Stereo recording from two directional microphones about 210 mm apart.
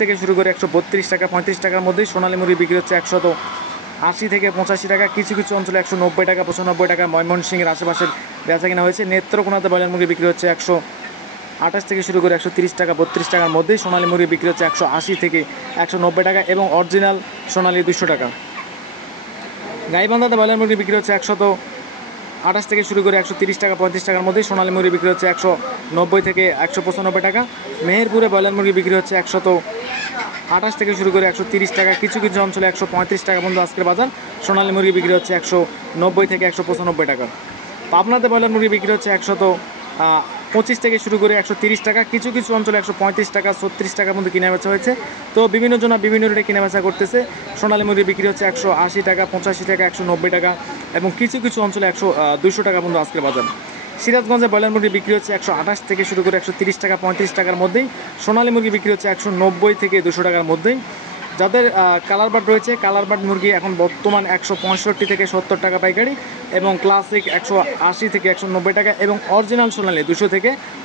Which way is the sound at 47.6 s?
30° right (ahead or behind).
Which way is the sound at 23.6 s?
30° right (ahead or behind).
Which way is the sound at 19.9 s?
25° right (ahead or behind).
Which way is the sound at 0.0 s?
35° right (ahead or behind).